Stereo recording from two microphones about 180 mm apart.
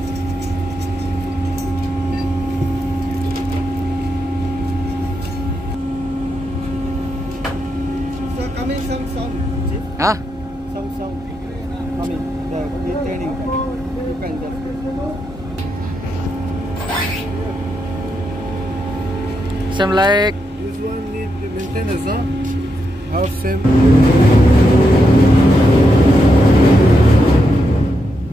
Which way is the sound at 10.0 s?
15° right (ahead or behind).